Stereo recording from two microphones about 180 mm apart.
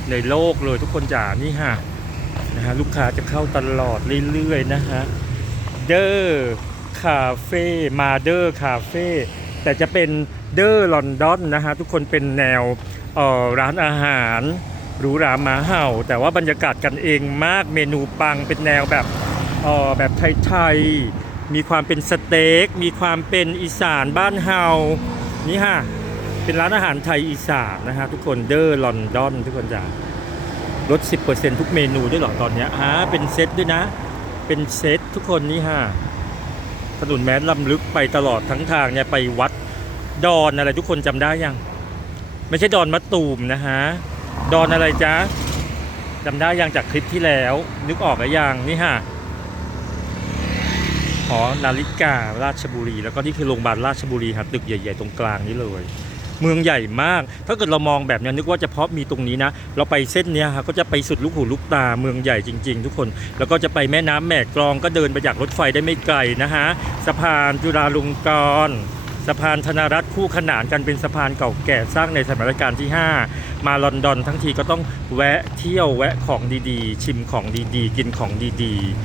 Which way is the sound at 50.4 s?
55° left (ahead or behind).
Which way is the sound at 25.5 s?
10° right (ahead or behind).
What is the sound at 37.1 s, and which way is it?
Speech, 15° right (ahead or behind).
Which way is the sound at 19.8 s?
25° left (ahead or behind).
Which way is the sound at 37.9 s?
Centre (ahead or behind).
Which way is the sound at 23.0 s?
5° right (ahead or behind).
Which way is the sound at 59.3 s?
Centre (ahead or behind).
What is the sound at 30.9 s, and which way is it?
Speech, centre (ahead or behind).